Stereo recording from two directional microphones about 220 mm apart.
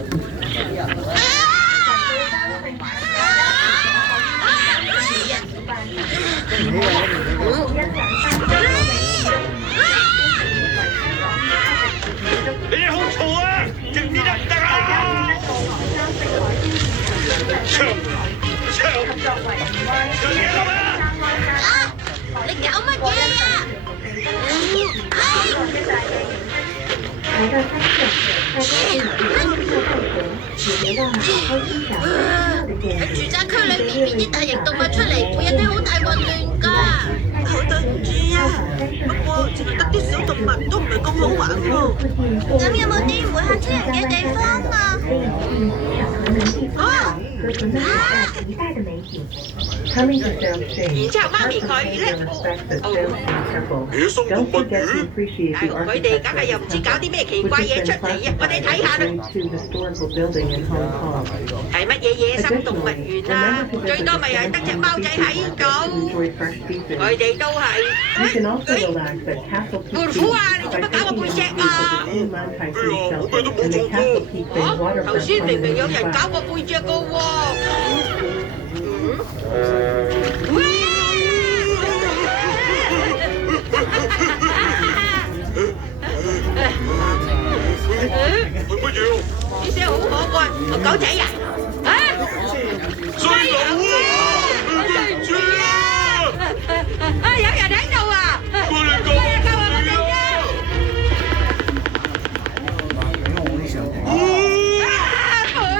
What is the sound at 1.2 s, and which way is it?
Music, 45° right (ahead or behind).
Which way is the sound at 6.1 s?
45° right (ahead or behind).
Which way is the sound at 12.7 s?
50° right (ahead or behind).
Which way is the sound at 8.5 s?
45° right (ahead or behind).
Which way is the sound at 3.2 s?
45° right (ahead or behind).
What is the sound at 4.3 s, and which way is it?
Children playing, 45° right (ahead or behind).